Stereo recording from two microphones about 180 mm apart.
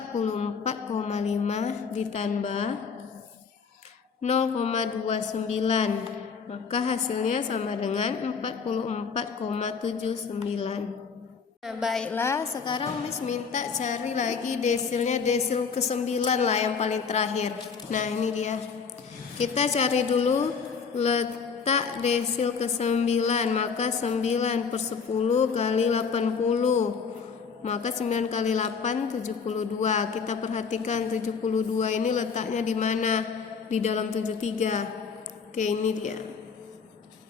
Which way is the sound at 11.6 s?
Centre (ahead or behind).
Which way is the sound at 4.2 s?
40° left (ahead or behind).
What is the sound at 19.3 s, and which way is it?
A woman's voice, 35° left (ahead or behind).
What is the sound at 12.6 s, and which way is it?
A woman's voice, 30° left (ahead or behind).